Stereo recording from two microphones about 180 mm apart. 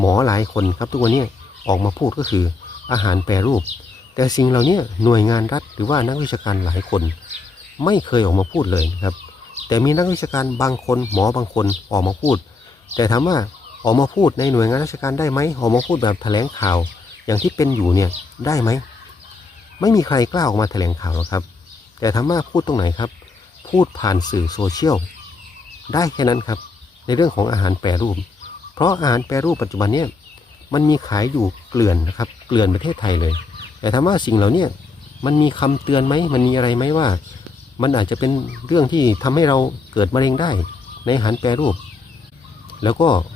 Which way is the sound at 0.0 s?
20° left (ahead or behind).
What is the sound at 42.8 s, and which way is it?
Speech, 25° left (ahead or behind).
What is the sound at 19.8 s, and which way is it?
Speech, 20° left (ahead or behind).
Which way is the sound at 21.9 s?
20° left (ahead or behind).